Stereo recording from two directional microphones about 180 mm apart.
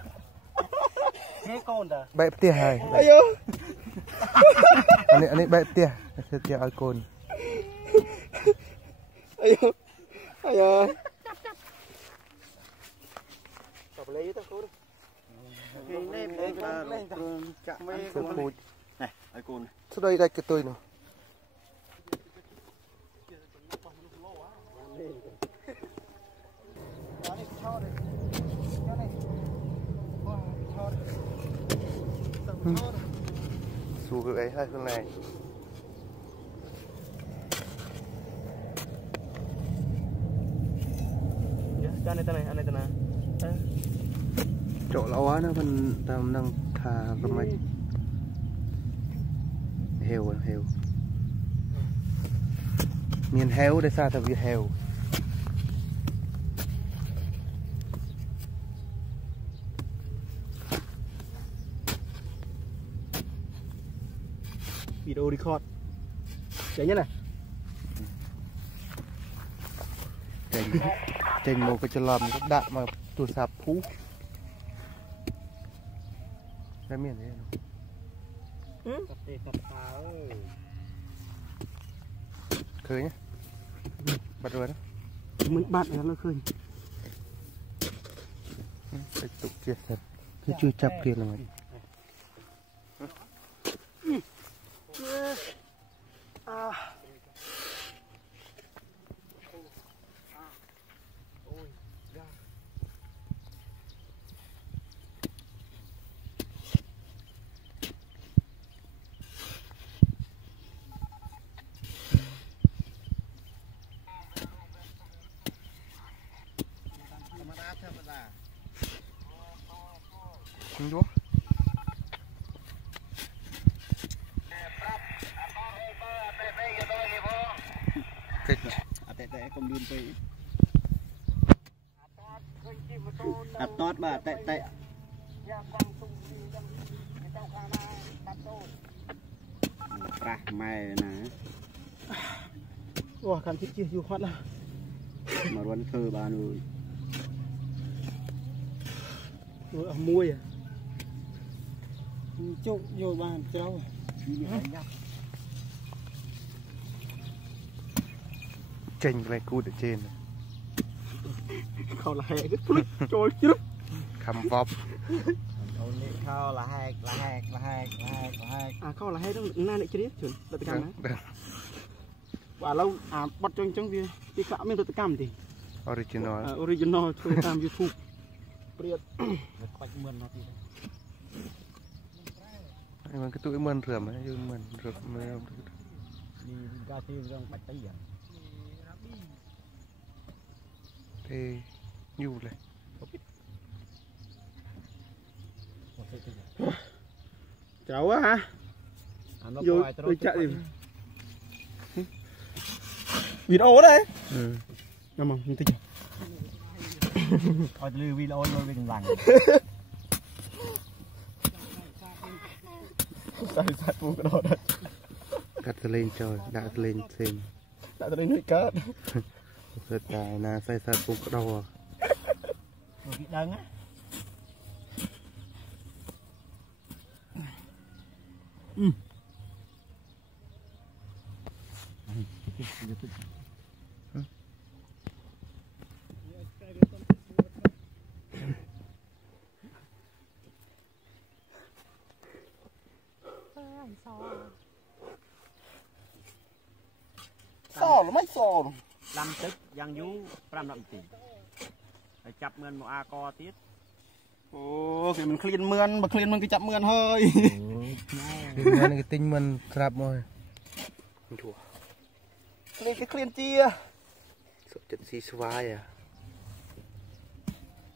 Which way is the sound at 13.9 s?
30° right (ahead or behind).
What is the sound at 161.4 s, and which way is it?
Speech, 10° left (ahead or behind).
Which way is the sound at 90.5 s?
45° right (ahead or behind).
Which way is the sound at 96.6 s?
5° left (ahead or behind).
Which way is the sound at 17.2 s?
15° left (ahead or behind).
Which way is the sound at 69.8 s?
20° left (ahead or behind).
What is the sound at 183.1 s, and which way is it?
Speech, 15° left (ahead or behind).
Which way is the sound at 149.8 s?
15° right (ahead or behind).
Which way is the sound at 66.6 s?
Centre (ahead or behind).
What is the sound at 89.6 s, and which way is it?
Speech, 15° right (ahead or behind).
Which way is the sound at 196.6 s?
5° left (ahead or behind).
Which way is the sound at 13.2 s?
Centre (ahead or behind).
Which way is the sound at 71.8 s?
10° left (ahead or behind).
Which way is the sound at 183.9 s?
15° left (ahead or behind).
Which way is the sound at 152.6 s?
30° right (ahead or behind).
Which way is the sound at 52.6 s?
15° right (ahead or behind).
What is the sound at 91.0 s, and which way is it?
Speech, 25° right (ahead or behind).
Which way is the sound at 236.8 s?
5° left (ahead or behind).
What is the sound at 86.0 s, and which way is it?
Speech, 15° left (ahead or behind).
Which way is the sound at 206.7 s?
25° right (ahead or behind).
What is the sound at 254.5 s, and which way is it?
Speech, 40° left (ahead or behind).